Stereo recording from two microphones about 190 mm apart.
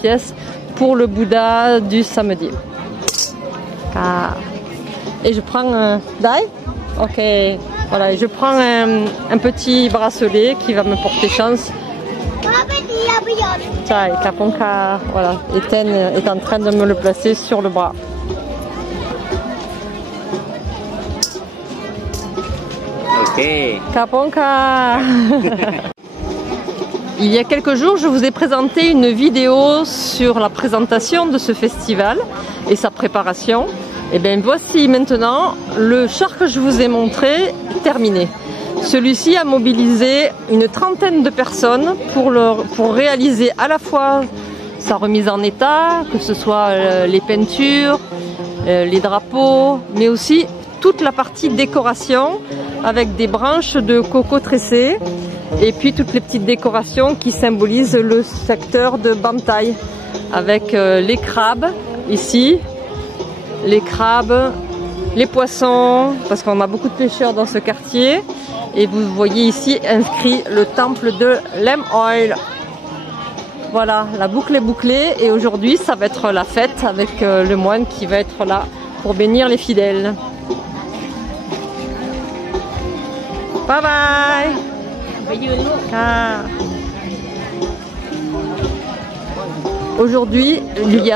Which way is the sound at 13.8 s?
5° right (ahead or behind).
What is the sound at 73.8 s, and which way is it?
Speech, 10° right (ahead or behind).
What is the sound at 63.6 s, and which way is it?
Speech, 5° left (ahead or behind).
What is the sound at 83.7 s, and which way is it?
Speech, 10° right (ahead or behind).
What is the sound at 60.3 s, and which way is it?
Speech, centre (ahead or behind).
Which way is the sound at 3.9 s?
Centre (ahead or behind).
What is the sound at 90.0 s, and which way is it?
Speech, 15° right (ahead or behind).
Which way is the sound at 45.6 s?
5° right (ahead or behind).